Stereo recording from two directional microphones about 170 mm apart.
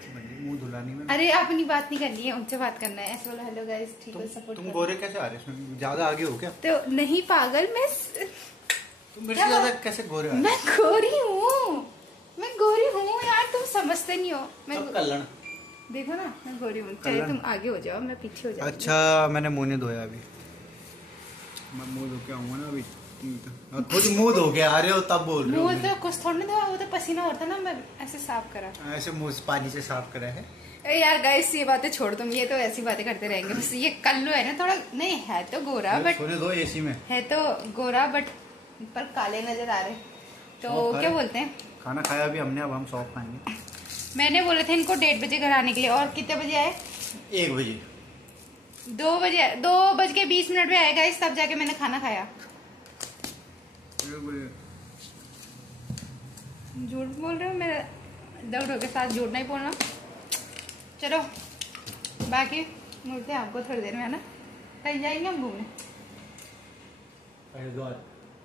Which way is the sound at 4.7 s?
10° right (ahead or behind).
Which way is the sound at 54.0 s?
20° right (ahead or behind).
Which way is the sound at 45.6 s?
5° left (ahead or behind).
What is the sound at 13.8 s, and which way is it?
A woman's voice, 5° left (ahead or behind).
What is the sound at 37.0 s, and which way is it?
Speech, 15° left (ahead or behind).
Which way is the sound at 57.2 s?
10° left (ahead or behind).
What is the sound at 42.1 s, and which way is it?
Speech, 10° right (ahead or behind).